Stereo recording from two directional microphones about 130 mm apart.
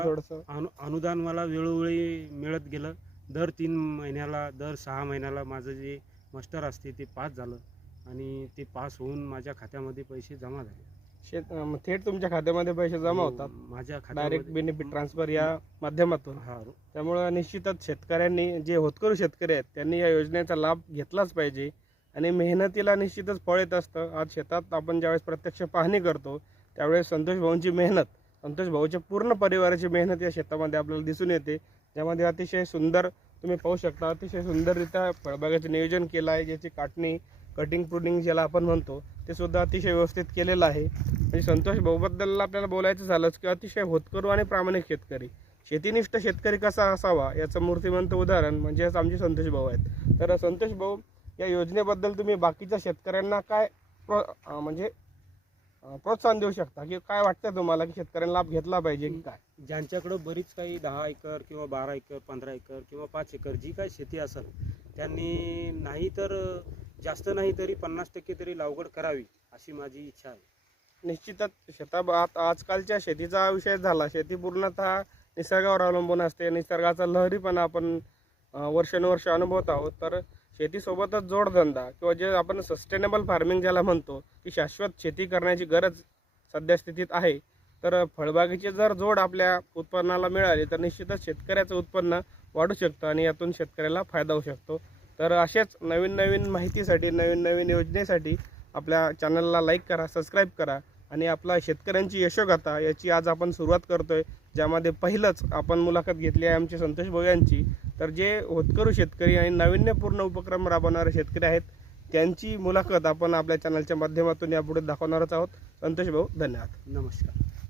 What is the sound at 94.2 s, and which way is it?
Speech, 15° left (ahead or behind).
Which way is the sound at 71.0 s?
15° left (ahead or behind).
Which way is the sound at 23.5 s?
20° left (ahead or behind).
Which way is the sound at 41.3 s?
10° left (ahead or behind).